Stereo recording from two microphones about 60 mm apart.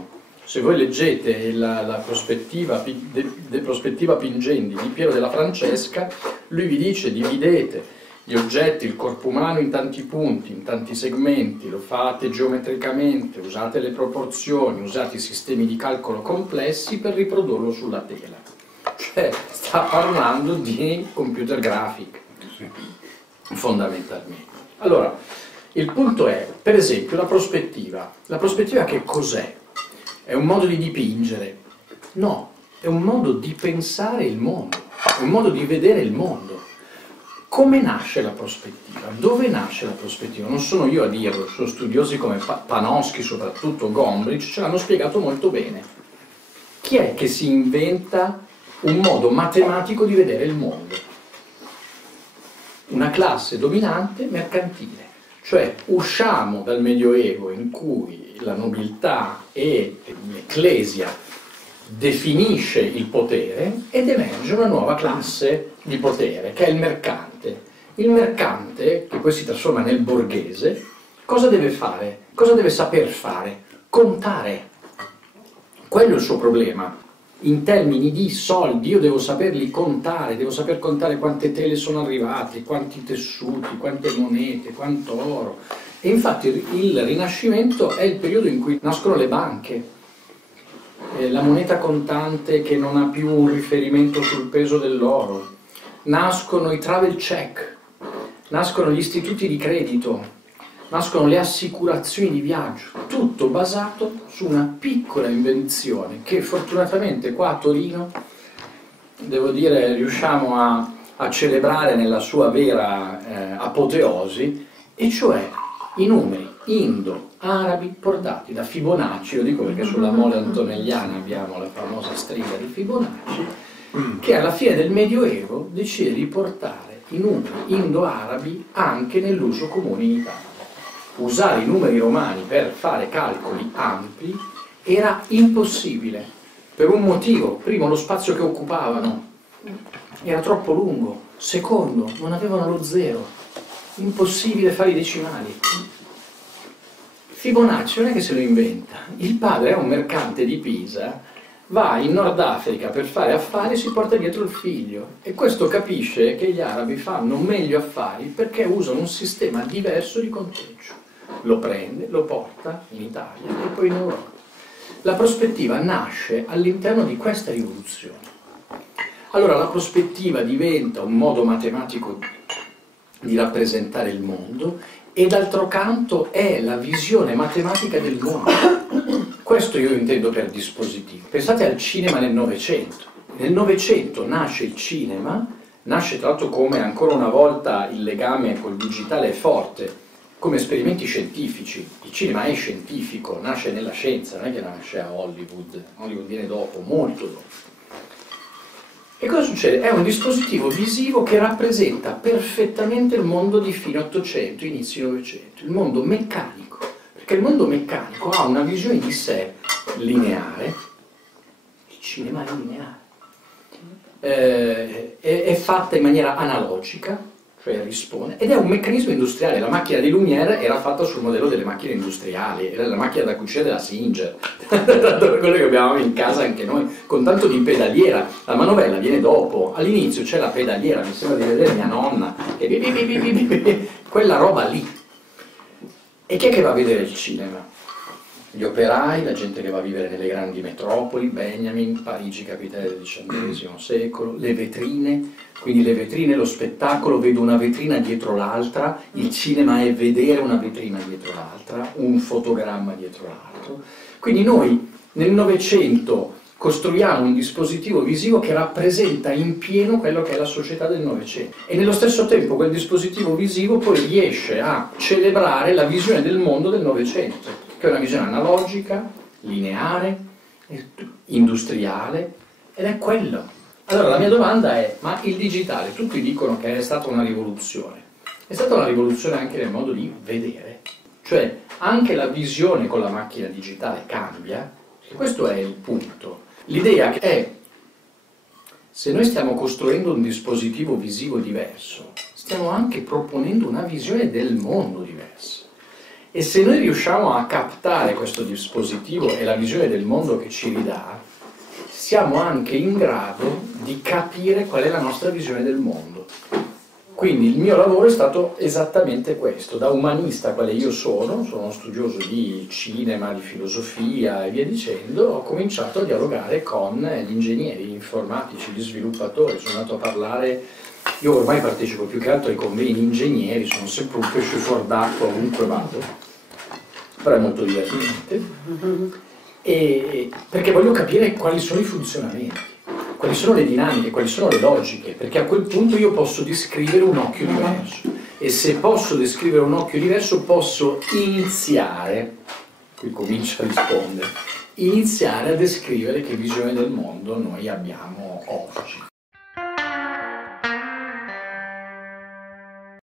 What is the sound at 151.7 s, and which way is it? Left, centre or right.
Speech, centre.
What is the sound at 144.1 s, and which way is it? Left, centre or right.
Speech, centre.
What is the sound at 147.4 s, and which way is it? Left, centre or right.
Speech, centre.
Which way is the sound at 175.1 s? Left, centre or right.
Centre.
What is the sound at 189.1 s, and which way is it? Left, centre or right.
Speech, centre.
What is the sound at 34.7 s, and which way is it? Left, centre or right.
Dishes, left.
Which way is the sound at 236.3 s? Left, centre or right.
Centre.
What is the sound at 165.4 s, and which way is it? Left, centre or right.
Speech, centre.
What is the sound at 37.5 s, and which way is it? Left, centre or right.
Speech, centre.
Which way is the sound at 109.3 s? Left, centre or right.
Centre.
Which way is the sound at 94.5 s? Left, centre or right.
Centre.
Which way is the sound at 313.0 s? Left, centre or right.
Centre.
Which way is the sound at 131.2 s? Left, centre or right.
Centre.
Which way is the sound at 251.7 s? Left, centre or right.
Centre.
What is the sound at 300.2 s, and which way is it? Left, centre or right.
Speech, centre.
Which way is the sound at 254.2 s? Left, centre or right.
Centre.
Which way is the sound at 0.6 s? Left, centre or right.
Centre.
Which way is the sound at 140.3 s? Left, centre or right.
Centre.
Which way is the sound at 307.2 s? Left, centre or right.
Centre.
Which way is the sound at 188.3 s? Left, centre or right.
Centre.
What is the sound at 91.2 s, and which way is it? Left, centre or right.
Speech, centre.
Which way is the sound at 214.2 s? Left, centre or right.
Centre.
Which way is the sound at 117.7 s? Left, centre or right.
Centre.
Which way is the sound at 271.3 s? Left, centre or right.
Centre.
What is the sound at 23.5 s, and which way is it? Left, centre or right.
Speech, centre.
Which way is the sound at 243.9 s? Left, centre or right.
Centre.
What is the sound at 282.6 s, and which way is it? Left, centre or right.
Speech, centre.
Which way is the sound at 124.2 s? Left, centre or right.
Centre.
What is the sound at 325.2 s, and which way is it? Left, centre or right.
A man's voice, left.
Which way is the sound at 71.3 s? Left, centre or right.
Centre.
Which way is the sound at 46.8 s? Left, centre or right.
Centre.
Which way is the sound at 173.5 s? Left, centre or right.
Centre.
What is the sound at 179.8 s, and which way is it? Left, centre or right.
Speech, centre.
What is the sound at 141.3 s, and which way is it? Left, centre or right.
Speech, centre.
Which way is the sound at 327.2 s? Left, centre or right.
Centre.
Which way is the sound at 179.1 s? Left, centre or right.
Centre.